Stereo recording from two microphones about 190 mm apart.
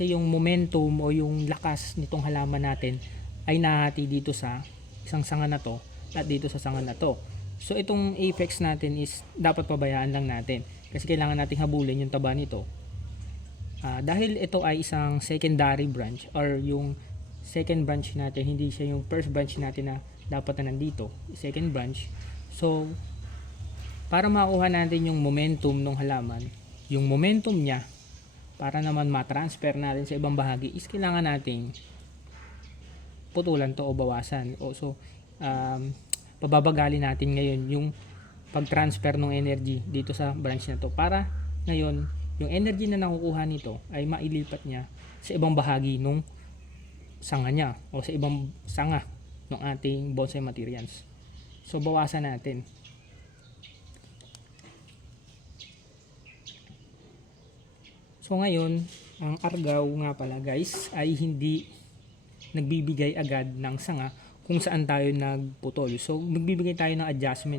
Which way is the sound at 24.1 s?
60° left (ahead or behind).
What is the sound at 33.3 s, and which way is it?
Speech, 50° left (ahead or behind).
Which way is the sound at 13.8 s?
55° left (ahead or behind).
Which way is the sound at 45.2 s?
50° left (ahead or behind).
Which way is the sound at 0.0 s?
50° left (ahead or behind).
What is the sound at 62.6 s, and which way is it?
A man's voice, 55° left (ahead or behind).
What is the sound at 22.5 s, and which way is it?
Speech, 50° left (ahead or behind).